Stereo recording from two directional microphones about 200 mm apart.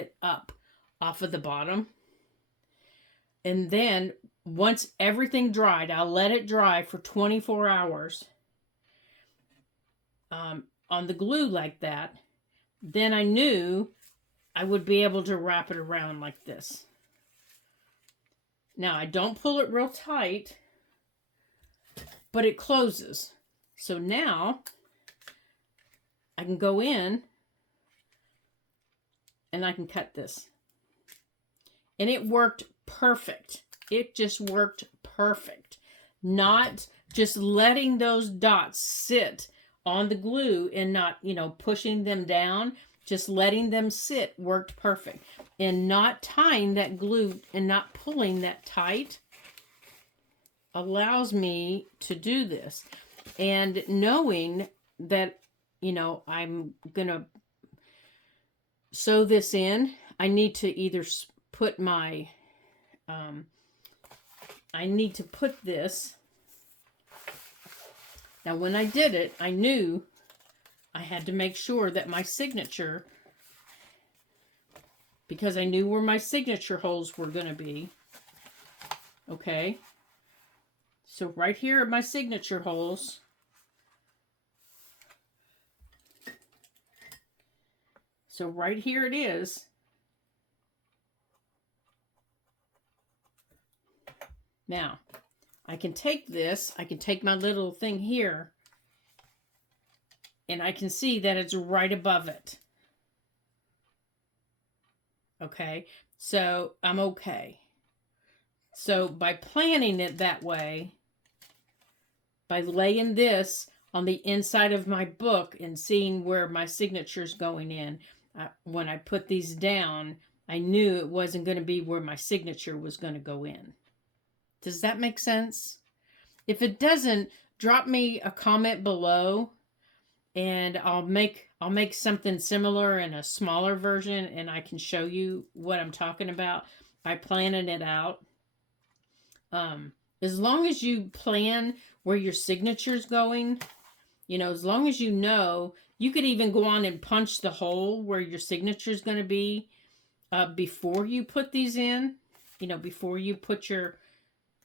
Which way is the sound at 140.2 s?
35° left (ahead or behind).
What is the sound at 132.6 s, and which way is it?
Speech, 35° left (ahead or behind).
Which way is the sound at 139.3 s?
35° left (ahead or behind).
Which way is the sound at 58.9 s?
40° left (ahead or behind).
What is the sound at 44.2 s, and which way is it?
Speech, 35° left (ahead or behind).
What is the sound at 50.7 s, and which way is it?
Speech, 40° left (ahead or behind).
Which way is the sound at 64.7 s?
35° left (ahead or behind).